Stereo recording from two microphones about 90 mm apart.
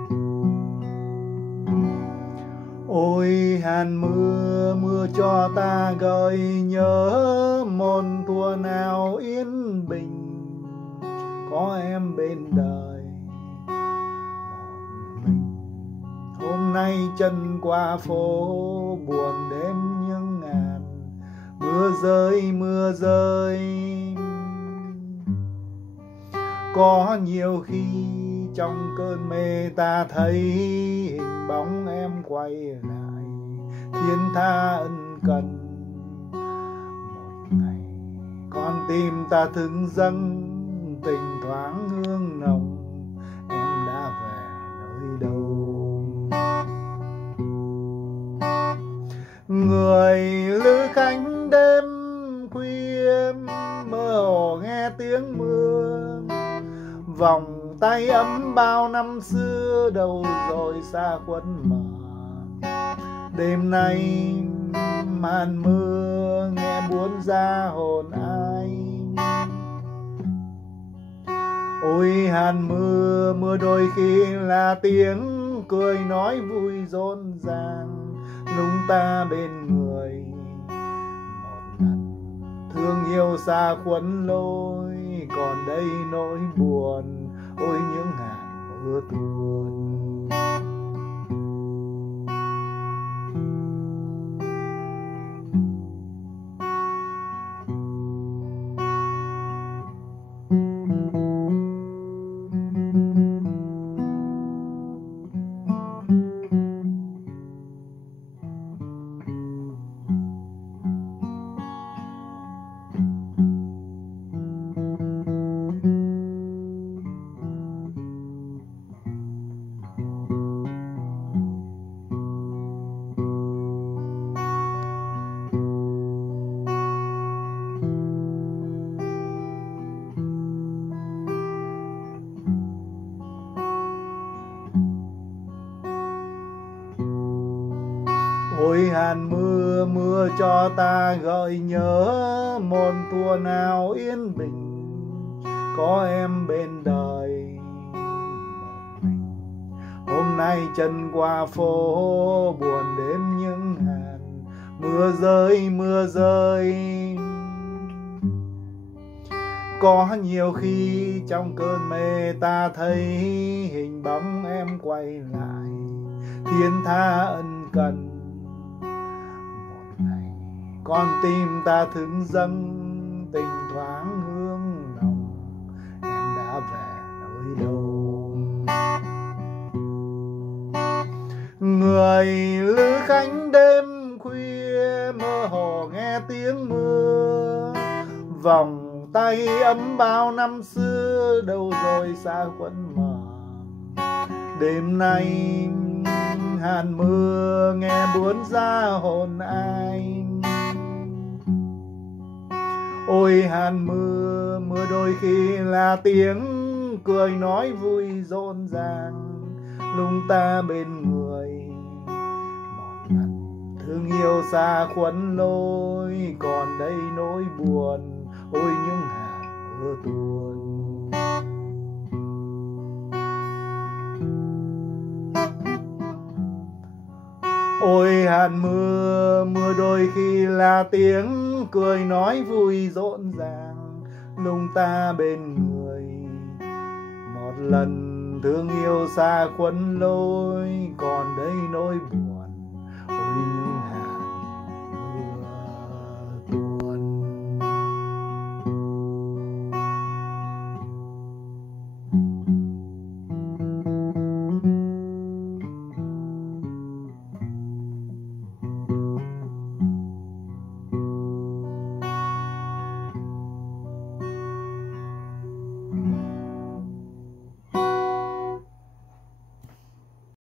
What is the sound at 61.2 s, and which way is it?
Speech, 10° left (ahead or behind).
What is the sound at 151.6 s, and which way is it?
Music, 15° left (ahead or behind).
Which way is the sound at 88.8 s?
Centre (ahead or behind).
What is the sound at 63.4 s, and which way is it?
Music, centre (ahead or behind).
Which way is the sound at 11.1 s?
5° left (ahead or behind).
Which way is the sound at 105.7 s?
5° left (ahead or behind).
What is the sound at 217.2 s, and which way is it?
Speech, 10° left (ahead or behind).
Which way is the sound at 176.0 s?
5° left (ahead or behind).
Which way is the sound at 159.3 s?
5° right (ahead or behind).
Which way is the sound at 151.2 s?
Centre (ahead or behind).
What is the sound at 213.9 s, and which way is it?
Music, centre (ahead or behind).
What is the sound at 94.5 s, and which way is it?
Guitar, 5° right (ahead or behind).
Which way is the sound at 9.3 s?
Centre (ahead or behind).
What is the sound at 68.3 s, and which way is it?
Music, centre (ahead or behind).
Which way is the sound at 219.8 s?
5° right (ahead or behind).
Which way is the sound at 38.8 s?
Centre (ahead or behind).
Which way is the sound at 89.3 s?
Centre (ahead or behind).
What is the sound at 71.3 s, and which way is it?
Music, 5° left (ahead or behind).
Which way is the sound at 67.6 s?
10° left (ahead or behind).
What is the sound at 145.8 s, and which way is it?
Music, 5° left (ahead or behind).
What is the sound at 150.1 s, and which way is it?
Speech, 5° left (ahead or behind).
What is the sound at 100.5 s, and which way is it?
Guitar, 5° left (ahead or behind).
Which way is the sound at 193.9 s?
5° left (ahead or behind).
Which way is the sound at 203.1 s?
Centre (ahead or behind).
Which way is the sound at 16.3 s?
5° left (ahead or behind).